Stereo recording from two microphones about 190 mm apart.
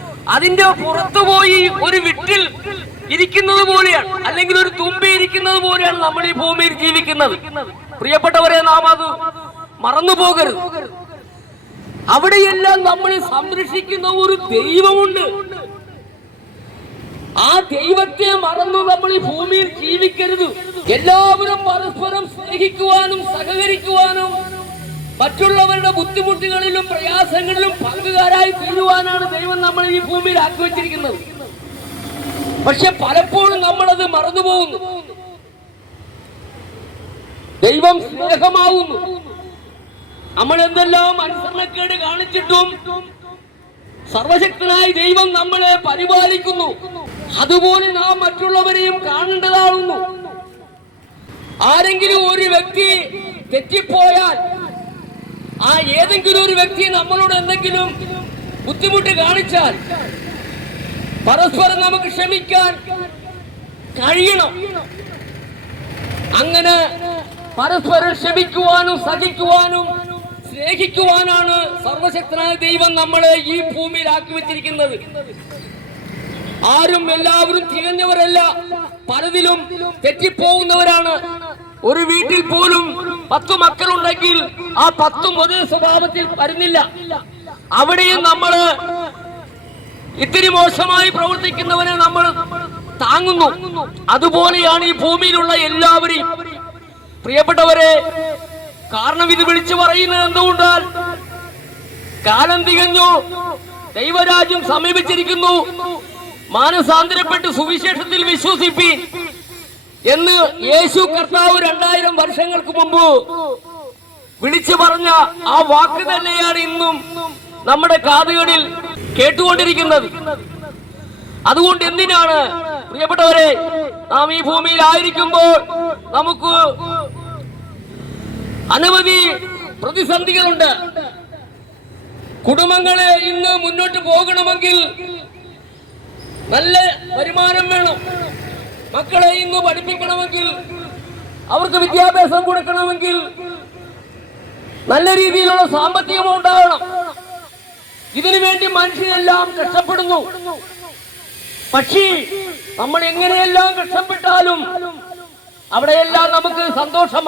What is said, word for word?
അതിന്റെ പുറത്തുപോയി ഒരു വിട്ടിൽ ഇരിക്കുന്നത് പോലെയാണ്, അല്ലെങ്കിൽ ഒരു തുമ്പി ഇരിക്കുന്നത് പോലെയാണ് നമ്മൾ ഈ ഭൂമിയിൽ ജീവിക്കുന്നത്. പ്രിയപ്പെട്ടവരെ, നാം അത് മറന്നു പോകരുത്. അവിടെയെല്ലാം നമ്മളെ സംരക്ഷിക്കുന്ന ഒരു ദൈവമുണ്ട്. ആ ദൈവത്തെ മറന്നു നമ്മൾ ഈ ഭൂമിയിൽ ജീവിക്കരുത്. എല്ലാവരും പരസ്പരം സ്നേഹിക്കുവാനും സഹകരിക്കുവാനും മറ്റുള്ളവരുടെ ബുദ്ധിമുട്ടുകളിലും പ്രയാസങ്ങളിലും പങ്കുകാരായി തീരുവാനാണ് ദൈവം നമ്മൾ ഈ ഭൂമിയിൽ ആക്കി വെച്ചിരിക്കുന്നത്. പക്ഷെ പലപ്പോഴും നമ്മളത് മറന്നുപോകുന്നു. ദൈവം സ്നേഹമാവുന്നു. നമ്മൾ എന്തെല്ലാം അനുസരണക്കേട് കാണിച്ചിട്ടും സർവശക്തനായ ദൈവം നമ്മളെ പരിപാലിക്കുന്നു. അതുപോലെ നാം മറ്റുള്ളവരെയും കാണേണ്ടതാകുന്നു. ആരെങ്കിലും ഒരു വ്യക്തി തെറ്റിപ്പോയാൽ, ആ ഏതെങ്കിലും ഒരു വ്യക്തി നമ്മളോട് എന്തെങ്കിലും ബുദ്ധിമുട്ട് കാണിച്ചാൽ പരസ്പരം നമുക്ക് ക്ഷമിക്കാൻ കഴിയണം. അങ്ങനെ പരസ്പരം ക്ഷമിക്കുവാനും സഹിക്കുവാനും സ്നേഹിക്കുവാനാണ് സർവശക്തനായ ദൈവം നമ്മളെ ഈ ഭൂമിയിൽ ആക്കി വെച്ചിരിക്കുന്നത്. ആരും എല്ലാവരും തികഞ്ഞവരല്ല, പലതിലും തെറ്റിപ്പോകുന്നവരാണ്. ഒരു വീട്ടിൽ പോലും പത്തു മക്കളുണ്ടെങ്കിൽ ആ പത്തും ഒരേ സ്വഭാവത്തിൽ വരുന്നില്ല. അവിടെയും നമ്മൾ ഇത്തിരി മോശമായി പ്രവർത്തിക്കുന്നവനെ നമ്മൾ താങ്ങുന്നു. അതുപോലെയാണ് ഈ ഭൂമിയിലുള്ള എല്ലാവരെയും. പ്രിയപ്പെട്ടവരെ, കാരണം ഇത് വിളിച്ചു പറയുന്നത് എന്തുകൊണ്ടാൽ കാലം തികഞ്ഞു, ദൈവരാജ്യം സമീപിച്ചിരിക്കുന്നു, മാനസാന്തരപ്പെട്ട് സുവിശേഷത്തിൽ വിശ്വസിപ്പീൻ എന്ന് യേശു കർത്താവ് രണ്ടായിരം വർഷങ്ങൾക്ക് മുമ്പ് വിളിച്ചു പറഞ്ഞ ആ വാക്ക് തന്നെയാണ് ഇന്നും നമ്മുടെ കാതുകളിൽ കേട്ടുകൊണ്ടിരിക്കുന്നത്. അതുകൊണ്ട് എന്തിനാണ് പ്രിയപ്പെട്ടവരെ നാം ഈ ഭൂമിയിലായിരിക്കുമ്പോൾ നമുക്ക് അനവധി പ്രതിസന്ധികളുണ്ട്. കുടുംബങ്ങളെ ഇന്ന് മുന്നോട്ട് പോകണമെങ്കിൽ നല്ല വരുമാനം വേണം. മക്കളെ ഇന്ന് പഠിപ്പിക്കണമെങ്കിൽ, അവർക്ക് വിദ്യാഭ്യാസം കൊടുക്കണമെങ്കിൽ നല്ല രീതിയിലുള്ള സാമ്പത്തികം ഉണ്ടാകണം. ഇതിനു വേണ്ടി മനുഷ്യരെല്ലാം കഷ്ടപ്പെടുന്നു. പക്ഷേ നമ്മൾ എങ്ങനെയെല്ലാം കഷ്ടപ്പെട്ടാലും അവിടെയെല്ലാം നമുക്ക് സന്തോഷം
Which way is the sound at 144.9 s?
10° right (ahead or behind).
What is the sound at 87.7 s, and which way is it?
A man's voice, 10° left (ahead or behind).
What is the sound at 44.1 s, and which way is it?
A man's voice, 35° left (ahead or behind).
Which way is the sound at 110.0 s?
20° right (ahead or behind).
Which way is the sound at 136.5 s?
30° right (ahead or behind).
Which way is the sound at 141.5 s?
10° right (ahead or behind).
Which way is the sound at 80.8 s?
40° right (ahead or behind).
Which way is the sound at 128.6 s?
5° right (ahead or behind).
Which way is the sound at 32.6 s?
25° right (ahead or behind).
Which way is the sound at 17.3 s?
30° right (ahead or behind).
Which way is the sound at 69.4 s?
30° right (ahead or behind).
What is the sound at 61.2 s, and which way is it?
A man's voice, 30° right (ahead or behind).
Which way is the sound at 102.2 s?
10° left (ahead or behind).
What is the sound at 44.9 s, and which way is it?
A man's voice, 35° left (ahead or behind).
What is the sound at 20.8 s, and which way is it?
A man's voice, 25° right (ahead or behind).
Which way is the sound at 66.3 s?
30° right (ahead or behind).